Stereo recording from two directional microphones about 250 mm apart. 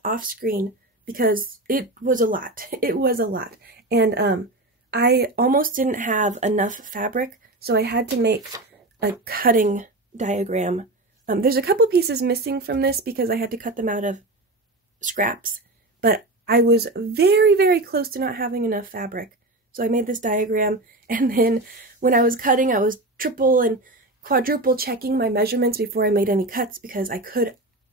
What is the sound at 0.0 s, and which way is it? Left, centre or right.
A woman's voice, right.